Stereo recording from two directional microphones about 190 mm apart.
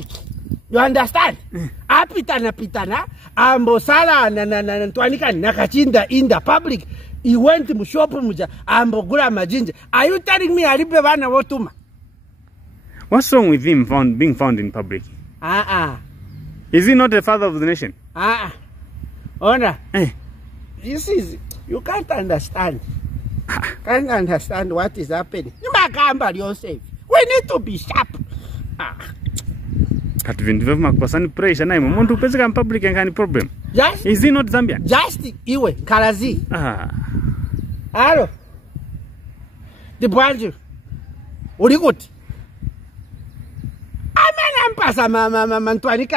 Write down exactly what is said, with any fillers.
You understand? Apitana pitana, ambosala na na na tuanika nakachinda in the public. He went to mushopu muja, ambogura majinja. Are you telling me alipe bana wotuma? What's wrong with him found being found in public? Ah uh ah. -uh. Is he not the father of the nation? Ah uh -uh. Ona. Eh. This is you can't understand. Can't understand what is happening. You magamba yourself. We need to be sharp. Ah. Kat vindu makupasani pressure na umuntu upezeka in public ngani problem. Just is he not Zambian? Just iwe Kalazi. Ah. Hello. The Brazil. Uri good. Amana mpasa mama mama Ntwanika.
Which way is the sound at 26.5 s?
5° right (ahead or behind).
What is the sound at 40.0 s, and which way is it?
Speech, 5° left (ahead or behind).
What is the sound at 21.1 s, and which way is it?
Speech, 35° left (ahead or behind).